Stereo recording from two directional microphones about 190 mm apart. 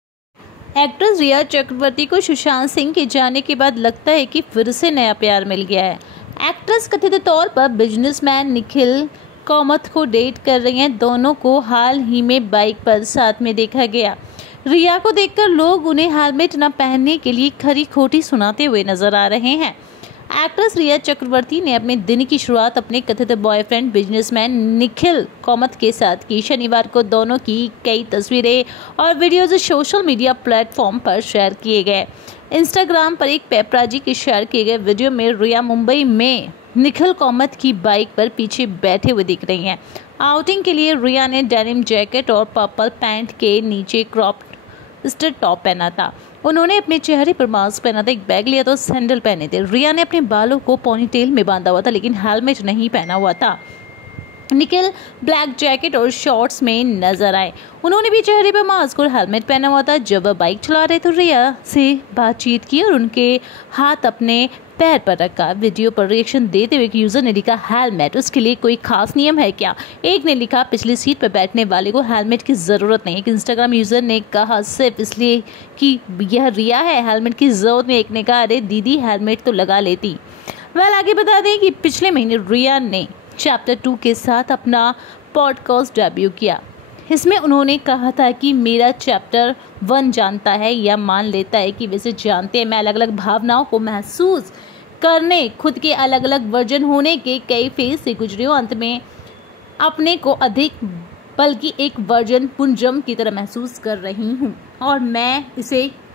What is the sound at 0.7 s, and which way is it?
A woman's voice, 30° left (ahead or behind).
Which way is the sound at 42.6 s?
35° left (ahead or behind).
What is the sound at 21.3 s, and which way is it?
Speech, 30° left (ahead or behind).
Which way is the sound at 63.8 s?
35° left (ahead or behind).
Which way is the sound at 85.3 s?
35° left (ahead or behind).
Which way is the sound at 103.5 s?
15° left (ahead or behind).